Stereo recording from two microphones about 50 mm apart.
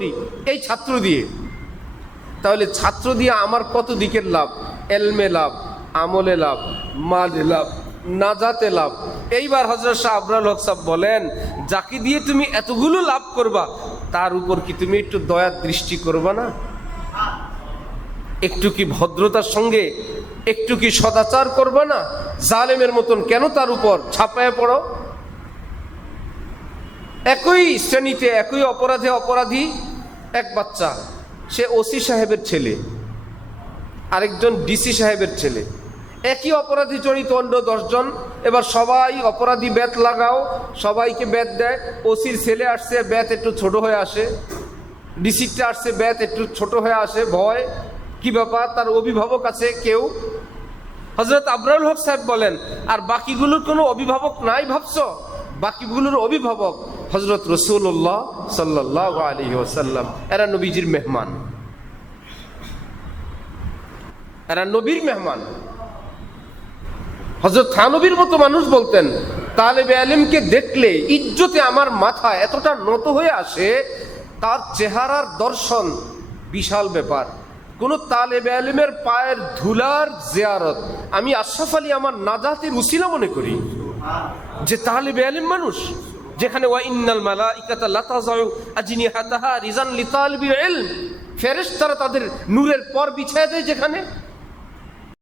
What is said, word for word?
এই ছাত্র দিয়ে, তাহলে ছাত্র দিয়ে আমার কত দিকের লাভ? এলমে লাভ, আমলে লাভ, মালে লাভ, নাজাতে লাভ। এইবার হযরত শাহ আবরাল হক সাহেব বলেন, যাকে দিয়ে তুমি এতগুলো লাভ করবা তার উপর কি তুমি একটু দয়ার দৃষ্টি করবা না? একটু কি ভদ্রতার সঙ্গে, একটু কি সদাচার করবা না? জালেমের মতন কেন তার উপর ছাপায়া পড়ো? একই শ্রেণীতে একই অপরাধে অপরাধী এক বাচ্চা, সে ওসি সাহেবের ছেলে, আরেকজন ডিসি সাহেবের ছেলে, একই অপরাধী জড়িত অন্য দশজন। এবার সবাই অপরাধী বেত লাগাও, সবাইকে বেত দেয়। ওসির ছেলে আসছে, বেত একটু ছোট হয়ে আসে, ডিসিটা আসছে, বেত একটু ছোট হয়ে আসে, ভয় কি ব্যাপার, তার অভিভাবক আছে কেউ। হযরত আবরাল হক সাহেব বলেন, আর বাকিগুলোর কোনো অভিভাবক নাই ভাবছো? বাকিগুলোর অভিভাবক হযরত রাসূলুল্লাহ সাল্লাল্লাহু আলাইহি ওয়াসাল্লাম। এরা নবীজির মেহমান, এরা নবীর মেহমান। হযরত থানবীর মতো মানুষ বলতেন, তালেবে ইলমকে দেখলে ইজ্জতে আমার মাথা এতটা নত হয়ে আসে, তার চেহারার দর্শন বিশাল ব্যাপার। কোন তালেবে ইলমের পায়ের ধুলার জিয়ারত আমি আশরাফ আলী আমার নাজাতের উসিলা মনে করি। যে তালেবে ইলম মানুষ, যেখানে ওয়া ইন্নাল মালাইকাতা লাতাযাউ আজনিহাতাহা রিজান লিতালিবিল ইলম, ফেরেশতারা তাদের নূরের পর বিছিয়ে দেয় যেখানে,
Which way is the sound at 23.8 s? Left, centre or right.
Centre.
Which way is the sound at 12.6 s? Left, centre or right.
Centre.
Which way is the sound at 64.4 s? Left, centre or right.
Right.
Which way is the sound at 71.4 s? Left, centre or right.
Centre.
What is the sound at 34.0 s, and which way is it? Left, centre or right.
A man's voice, right.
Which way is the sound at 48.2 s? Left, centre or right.
Centre.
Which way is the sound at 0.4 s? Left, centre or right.
Centre.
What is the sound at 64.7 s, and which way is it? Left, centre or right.
A man's voice, centre.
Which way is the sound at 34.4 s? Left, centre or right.
Centre.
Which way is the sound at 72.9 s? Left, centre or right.
Right.